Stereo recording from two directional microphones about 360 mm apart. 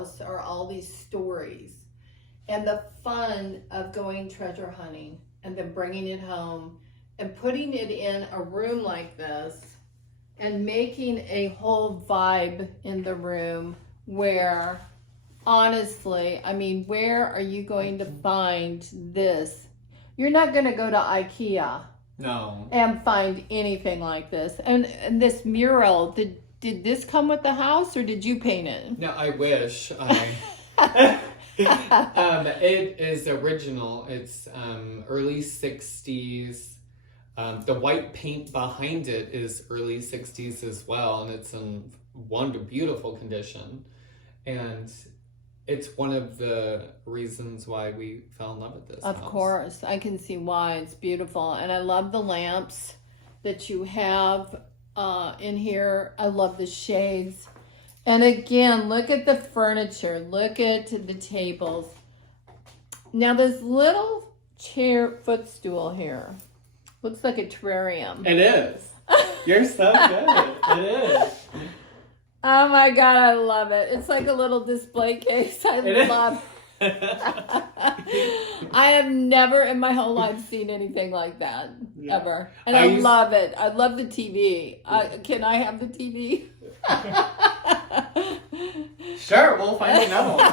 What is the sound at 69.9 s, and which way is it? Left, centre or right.
Speech, centre.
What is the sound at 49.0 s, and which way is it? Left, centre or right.
A woman's voice, centre.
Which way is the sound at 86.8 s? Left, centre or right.
Centre.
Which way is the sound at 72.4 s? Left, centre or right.
Centre.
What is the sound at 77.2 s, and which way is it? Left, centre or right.
Speech, centre.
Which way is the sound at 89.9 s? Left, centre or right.
Centre.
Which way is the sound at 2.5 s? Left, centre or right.
Centre.